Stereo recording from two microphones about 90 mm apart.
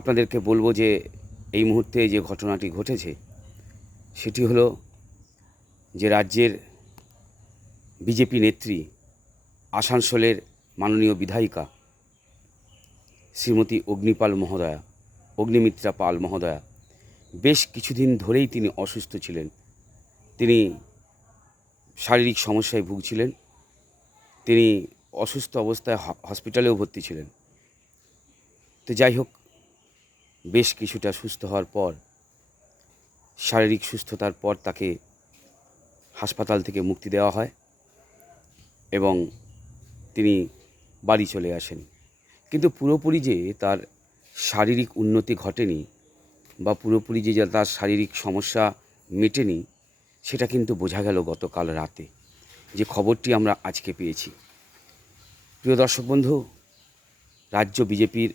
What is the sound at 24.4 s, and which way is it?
Speech, 30° right (ahead or behind).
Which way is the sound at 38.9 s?
30° right (ahead or behind).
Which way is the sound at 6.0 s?
30° right (ahead or behind).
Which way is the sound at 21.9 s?
30° right (ahead or behind).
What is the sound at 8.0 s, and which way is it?
Speech, 30° right (ahead or behind).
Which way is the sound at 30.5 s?
30° right (ahead or behind).